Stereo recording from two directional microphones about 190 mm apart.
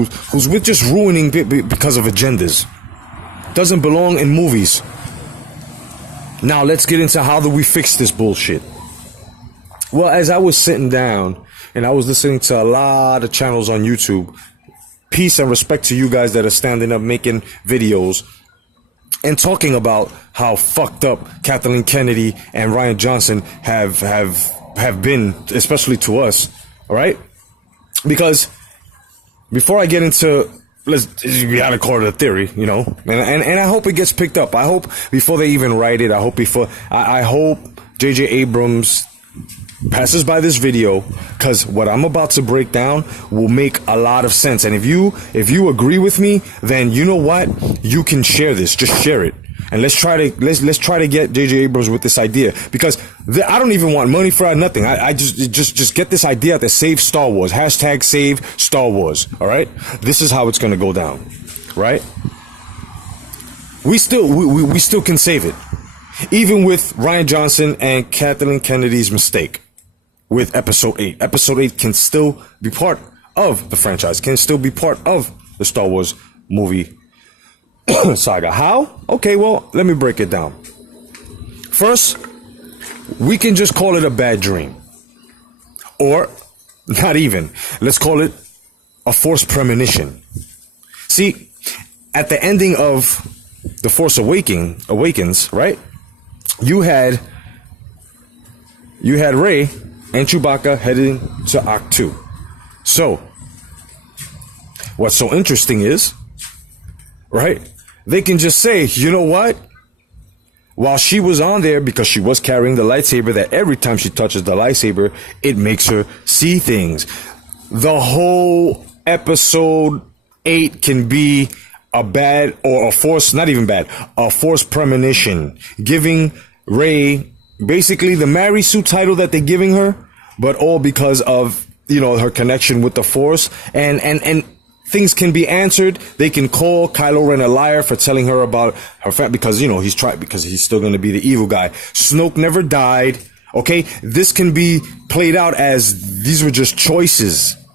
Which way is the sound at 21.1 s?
50° right (ahead or behind).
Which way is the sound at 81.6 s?
55° right (ahead or behind).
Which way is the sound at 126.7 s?
45° right (ahead or behind).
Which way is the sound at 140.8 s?
45° right (ahead or behind).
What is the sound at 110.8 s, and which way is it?
Speech, 50° right (ahead or behind).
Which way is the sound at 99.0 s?
50° right (ahead or behind).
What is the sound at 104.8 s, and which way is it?
Speech, 50° right (ahead or behind).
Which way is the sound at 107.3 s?
50° right (ahead or behind).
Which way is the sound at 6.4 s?
55° right (ahead or behind).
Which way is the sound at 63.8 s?
50° right (ahead or behind).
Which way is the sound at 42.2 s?
45° right (ahead or behind).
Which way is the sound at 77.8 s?
30° right (ahead or behind).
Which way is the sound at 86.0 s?
55° right (ahead or behind).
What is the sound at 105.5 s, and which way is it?
Speech, 50° right (ahead or behind).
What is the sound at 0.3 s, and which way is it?
Speech, 50° right (ahead or behind).